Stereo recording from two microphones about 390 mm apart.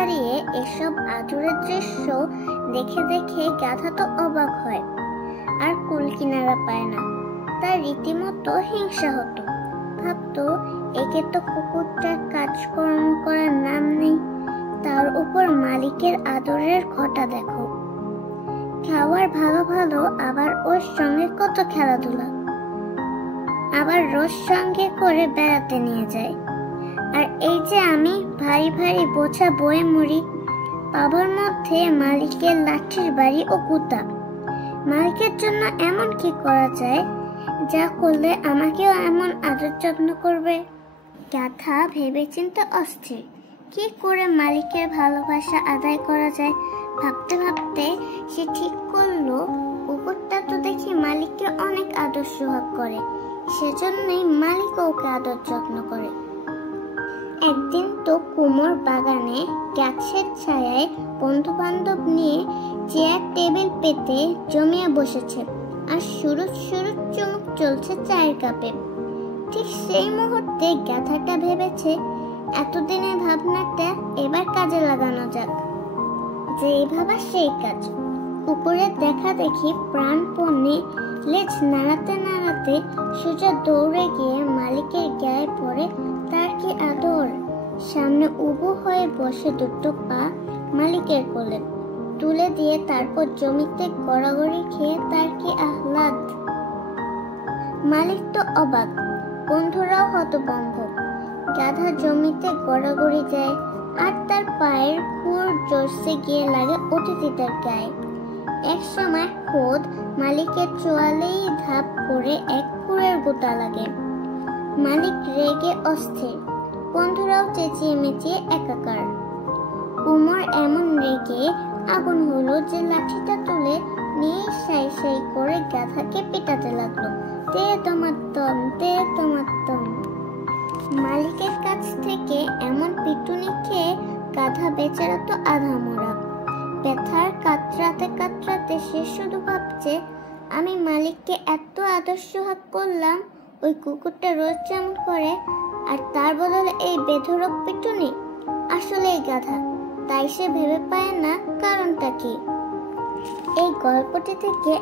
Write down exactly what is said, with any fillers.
দাঁড়িয়ে এসব আদরের দৃশ্য দেখে দেখে গাধা তো অবাক হয়, আর কুল কিনারা পায় না। তার রীতিমতো হিংসা হতো, ভাবতো একে তো কুকুরটার কাজকর্ম করার নাম নেই, তার উপর মালিকের আদরের ঘটা দেখো। খাওয়ার ভালো ভালো, আবার ওর সঙ্গে কত খেলাধুলা, আবার রোজ সঙ্গে করে বেড়াতে নিয়ে যায়। আর এই যে আমি ভারী ভারী বোঝা বয়ে মরি, বাবার মধ্যে মালিকের লাঠির বাড়ি ও কুতা। মালিকের জন্য এমন কি করা যায় যা করলে আমাকেও এমন আদর যত্ন করবে? গাধা ভেবেচিন্তে অস্থির, কি করে মালিকের ভালোবাসা আদায় করা যায়। ভাবতে ভাবতে সে ঠিক করলো, কুকুরটা তো দেখি মালিককে অনেক আদর সোহাগ করে, সেজন্যই মালিক ওকে আদর যত্ন করে। একদিন তো কুমোর বাগানে গাছের ছায়ায় বন্ধু বান্ধব নিয়ে চেয়ার টেবিল পেতে জমিয়ে বসেছে, আর শুরু শুরু চুমুক চলছে চায়ের কাপে। ঠিক সেই মুহূর্তে গাধাটা ভেবেছে, এতদিনের ভাবনাটা এবার কাজে লাগানো যাক। যেই ভাবা সেই কাজ। কুকুরের দেখা দেখি প্রাণপণে লেজ নাড়াতে নাড়াতে সোজা দৌড়ে গিয়ে মালিকের গায়ে পড়ে। তার কি আদর! সামনে উবু হয়ে বসে দুটো পা মালিকের কোলে তুলে দিয়ে তারপর জমিতে গড়াগড়ি খেয়ে তার কি আহ্লাদ! মালিক তো অবাক, বন্ধুরাও হতভম্ব। গাধা জমিতে গড়াগড়ি যায়, আর তার পায়ের খুর জোরসে গিয়ে লাগে অতিথিদের গায়ে। এক সময় খোদ মালিকের চোয়ালেই ধাপ করে এক খুরের গোটা লাগে। মালিক রেগে অস্থির, বন্ধুরাও চেঁচিয়ে মেচিয়ে একাকার। কুমোর এমন রেগে আগুন হলো যে লাঠিটা তুলে নিয়ে সাই সাই করে গাধাকে পিটাতে লাগলো। দে তোমার দম, দে তোমার দম। মালিকের কাছ থেকে এমন পিটুনি খেয়ে গাধা বেচারা তো আধা মরা। ব্যথার কাতরাতে কাতরাতে সে শুধু ভাবছে, আমি মালিককে এত আদর সোহাগ করলাম, ওই কুকুরটা রোজ যেমন করে, আর তার বদলে এই বেধড়ক পিটুনি। আসলে এই গাধা, তাই সে ভেবে পায় না কারণটা কি। এই গল্পটি থেকে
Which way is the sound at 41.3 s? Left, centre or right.
Left.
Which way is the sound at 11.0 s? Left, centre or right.
Centre.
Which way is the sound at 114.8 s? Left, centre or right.
Centre.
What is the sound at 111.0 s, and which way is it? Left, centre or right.
Music, centre.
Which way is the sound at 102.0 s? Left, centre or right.
Centre.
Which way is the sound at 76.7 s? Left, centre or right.
Centre.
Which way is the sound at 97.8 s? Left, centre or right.
Centre.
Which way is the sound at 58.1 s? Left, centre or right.
Centre.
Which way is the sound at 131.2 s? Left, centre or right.
Centre.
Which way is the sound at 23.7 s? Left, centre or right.
Centre.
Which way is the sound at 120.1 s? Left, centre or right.
Centre.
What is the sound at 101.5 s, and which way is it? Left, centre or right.
Speech, centre.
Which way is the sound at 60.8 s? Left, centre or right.
Centre.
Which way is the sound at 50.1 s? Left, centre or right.
Centre.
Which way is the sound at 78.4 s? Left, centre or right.
Centre.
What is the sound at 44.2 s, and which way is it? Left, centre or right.
Music, left.